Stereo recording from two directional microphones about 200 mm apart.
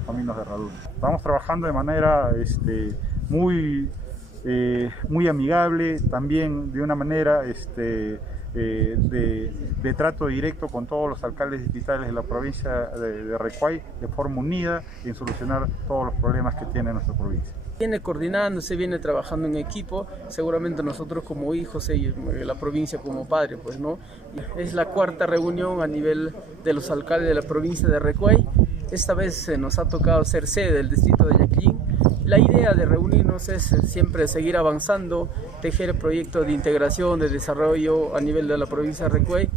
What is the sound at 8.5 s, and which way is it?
Speech, 90° right.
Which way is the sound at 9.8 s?
10° right (ahead or behind).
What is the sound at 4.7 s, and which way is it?
Speech, 10° right (ahead or behind).